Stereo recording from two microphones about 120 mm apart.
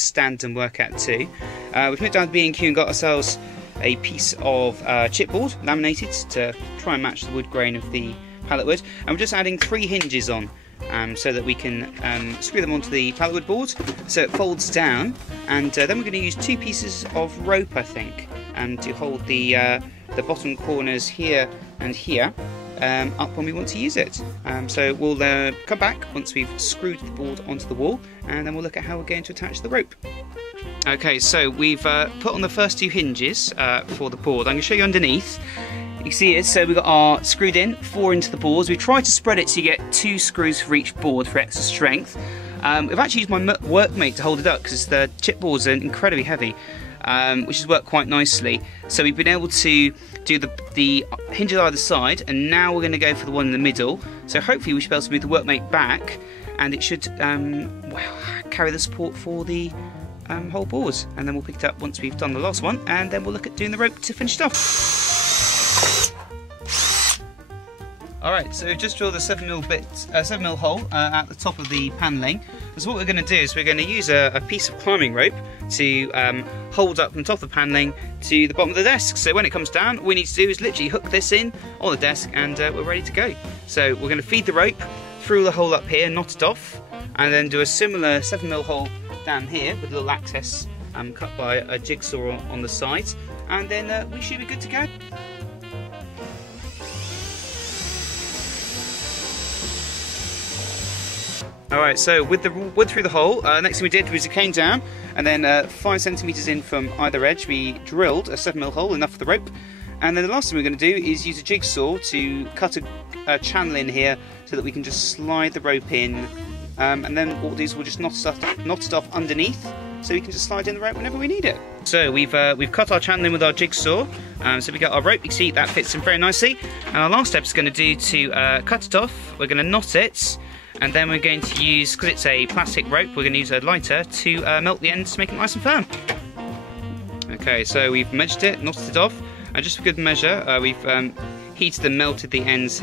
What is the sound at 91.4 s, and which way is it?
Speech, 25° left (ahead or behind).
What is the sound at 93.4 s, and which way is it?
Speech, 15° left (ahead or behind).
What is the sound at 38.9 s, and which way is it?
Speech, 20° right (ahead or behind).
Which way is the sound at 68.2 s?
20° left (ahead or behind).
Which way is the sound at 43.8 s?
30° left (ahead or behind).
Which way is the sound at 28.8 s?
25° left (ahead or behind).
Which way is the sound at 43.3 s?
20° left (ahead or behind).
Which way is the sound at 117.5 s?
20° left (ahead or behind).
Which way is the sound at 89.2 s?
15° left (ahead or behind).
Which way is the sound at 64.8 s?
30° right (ahead or behind).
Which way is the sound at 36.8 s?
20° left (ahead or behind).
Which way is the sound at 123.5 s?
5° left (ahead or behind).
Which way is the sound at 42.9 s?
10° left (ahead or behind).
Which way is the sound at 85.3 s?
25° left (ahead or behind).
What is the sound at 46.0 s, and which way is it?
Speech, 20° left (ahead or behind).